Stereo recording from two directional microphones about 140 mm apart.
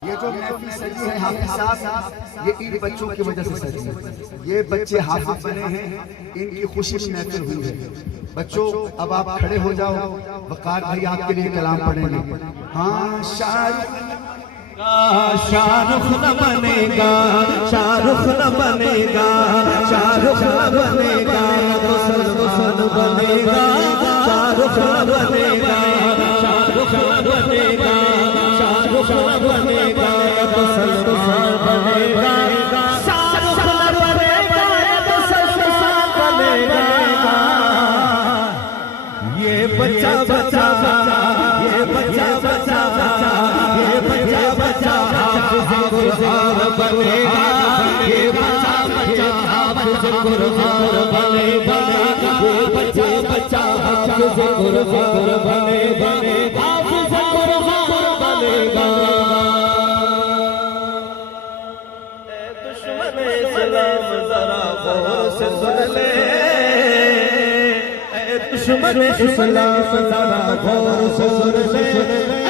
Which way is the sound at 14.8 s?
40° left (ahead or behind).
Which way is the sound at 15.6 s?
40° left (ahead or behind).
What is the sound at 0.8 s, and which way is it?
Music, 50° left (ahead or behind).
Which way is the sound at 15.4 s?
60° left (ahead or behind).